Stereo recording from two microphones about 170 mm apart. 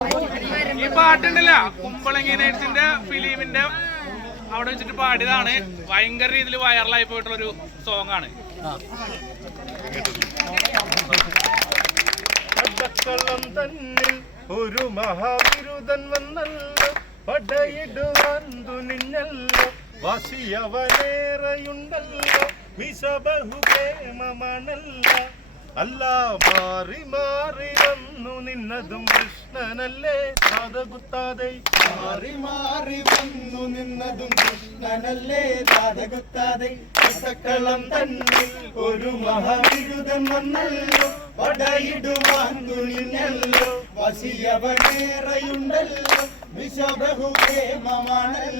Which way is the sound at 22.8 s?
40° right (ahead or behind).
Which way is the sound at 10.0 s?
40° right (ahead or behind).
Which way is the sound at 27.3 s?
15° right (ahead or behind).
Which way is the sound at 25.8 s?
40° right (ahead or behind).